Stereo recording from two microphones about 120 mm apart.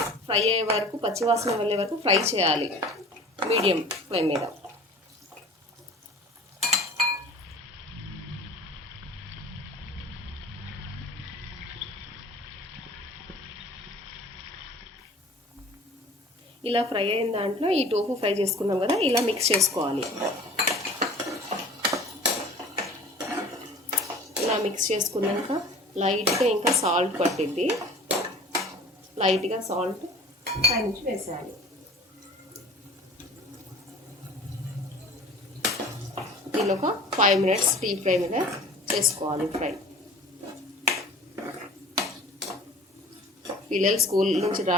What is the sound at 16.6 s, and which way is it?
A woman's voice, 55° right (ahead or behind).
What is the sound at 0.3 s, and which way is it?
A woman's voice, 60° right (ahead or behind).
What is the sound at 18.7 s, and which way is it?
A woman's voice, 55° right (ahead or behind).